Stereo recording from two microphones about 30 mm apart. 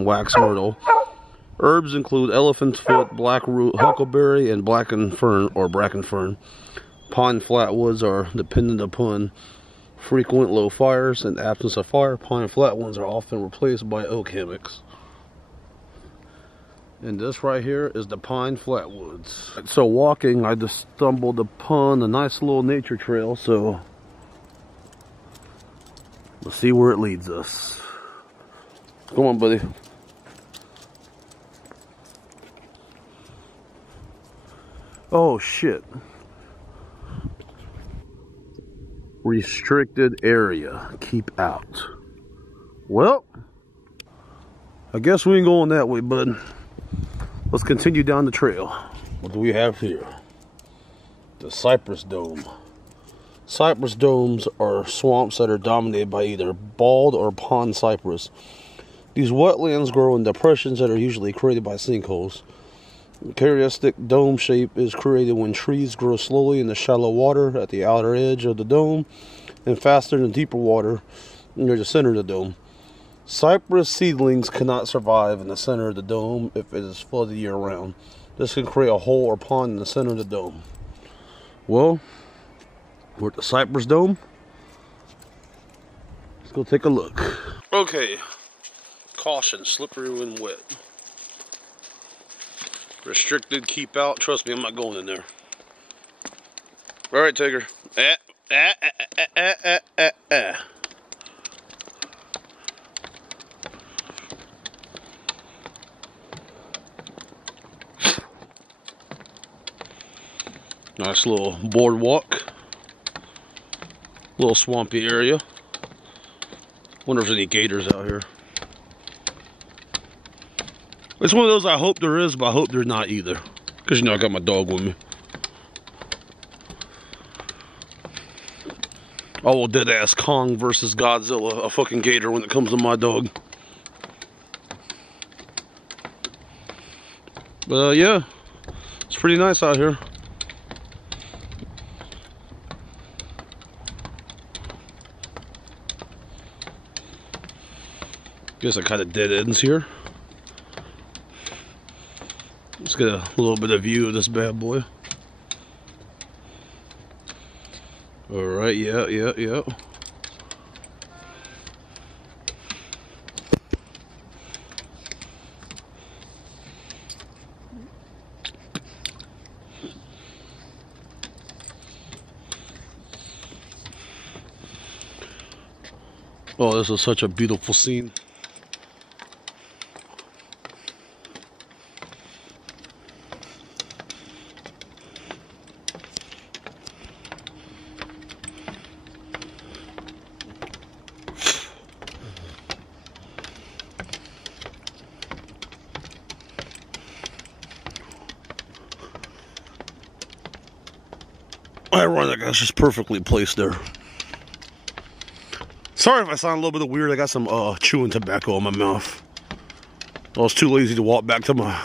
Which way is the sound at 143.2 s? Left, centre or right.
Right.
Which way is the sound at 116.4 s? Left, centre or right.
Right.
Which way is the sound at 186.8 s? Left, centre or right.
Right.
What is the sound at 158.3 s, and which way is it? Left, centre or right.
Speech, right.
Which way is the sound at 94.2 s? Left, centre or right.
Right.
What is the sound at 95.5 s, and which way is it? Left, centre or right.
Run, right.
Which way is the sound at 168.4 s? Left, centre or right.
Right.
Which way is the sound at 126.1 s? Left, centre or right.
Right.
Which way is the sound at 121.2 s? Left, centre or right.
Right.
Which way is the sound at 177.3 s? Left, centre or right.
Right.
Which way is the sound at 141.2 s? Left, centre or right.
Right.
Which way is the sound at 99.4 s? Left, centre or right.
Right.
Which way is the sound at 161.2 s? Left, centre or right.
Right.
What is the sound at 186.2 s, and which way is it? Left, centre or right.
Patter, centre.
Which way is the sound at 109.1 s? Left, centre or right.
Right.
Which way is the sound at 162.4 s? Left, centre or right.
Right.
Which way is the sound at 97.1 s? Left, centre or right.
Right.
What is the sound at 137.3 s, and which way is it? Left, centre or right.
Vehicle, right.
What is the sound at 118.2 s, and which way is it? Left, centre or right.
Typing, right.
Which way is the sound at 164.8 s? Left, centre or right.
Right.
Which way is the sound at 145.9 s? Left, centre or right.
Right.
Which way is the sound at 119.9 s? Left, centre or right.
Right.